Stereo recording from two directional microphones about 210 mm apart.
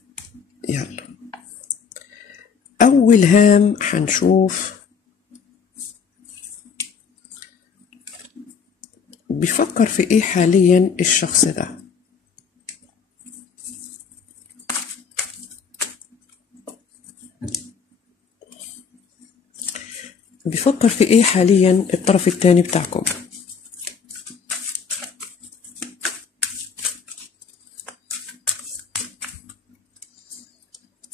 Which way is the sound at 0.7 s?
35° left (ahead or behind).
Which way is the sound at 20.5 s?
30° left (ahead or behind).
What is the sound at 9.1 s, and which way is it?
Speech, 40° left (ahead or behind).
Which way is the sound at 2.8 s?
35° left (ahead or behind).